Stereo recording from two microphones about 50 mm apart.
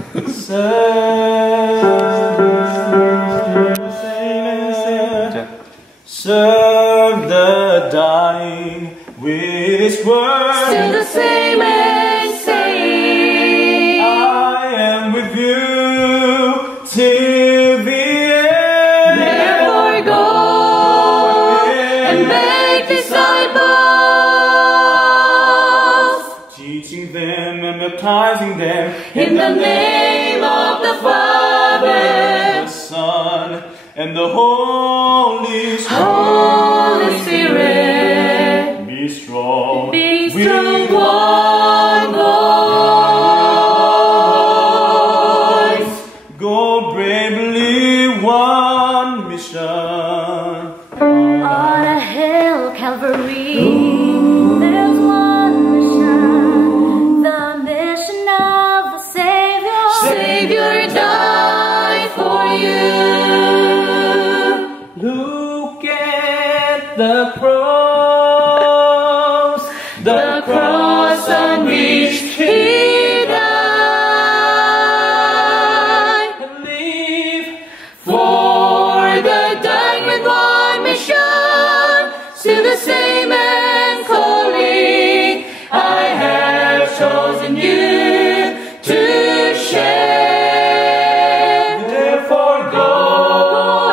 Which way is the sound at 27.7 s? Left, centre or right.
Right.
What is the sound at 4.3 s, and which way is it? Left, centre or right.
Music, centre.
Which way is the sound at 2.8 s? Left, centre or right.
Left.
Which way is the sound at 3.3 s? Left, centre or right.
Left.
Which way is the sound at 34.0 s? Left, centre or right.
Centre.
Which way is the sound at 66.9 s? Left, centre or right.
Left.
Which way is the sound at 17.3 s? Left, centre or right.
Left.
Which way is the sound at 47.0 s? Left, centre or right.
Centre.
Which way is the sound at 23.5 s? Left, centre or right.
Centre.